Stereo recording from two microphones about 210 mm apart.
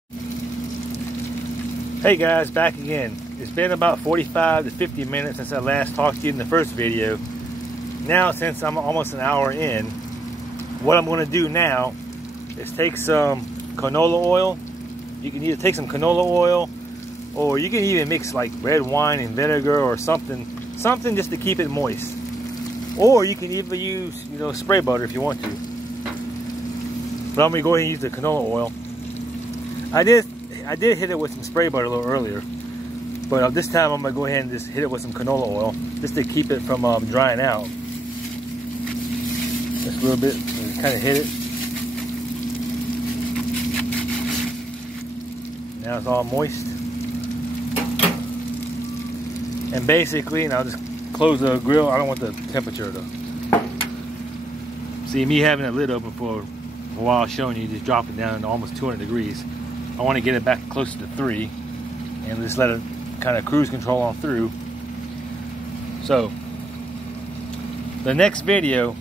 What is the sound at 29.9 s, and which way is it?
Speech, 15° left (ahead or behind).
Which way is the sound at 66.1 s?
Centre (ahead or behind).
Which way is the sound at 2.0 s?
10° left (ahead or behind).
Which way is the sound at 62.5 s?
10° left (ahead or behind).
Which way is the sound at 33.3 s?
15° left (ahead or behind).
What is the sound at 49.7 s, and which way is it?
Speech, 10° left (ahead or behind).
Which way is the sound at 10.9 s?
15° left (ahead or behind).